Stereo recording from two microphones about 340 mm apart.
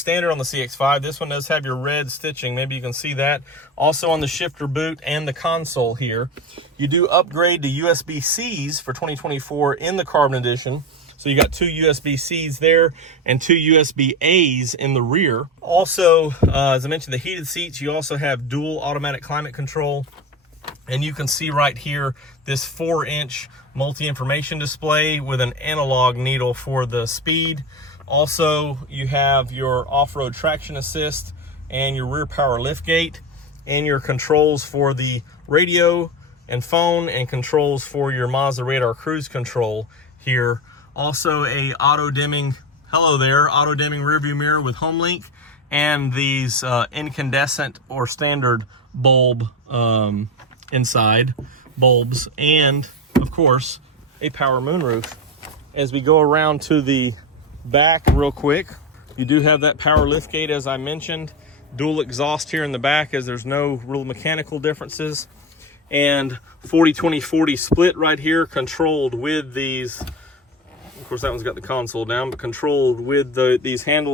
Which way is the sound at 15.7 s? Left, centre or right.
Centre.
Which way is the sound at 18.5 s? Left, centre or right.
Centre.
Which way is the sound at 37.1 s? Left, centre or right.
Centre.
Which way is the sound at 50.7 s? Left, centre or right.
Right.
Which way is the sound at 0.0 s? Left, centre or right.
Centre.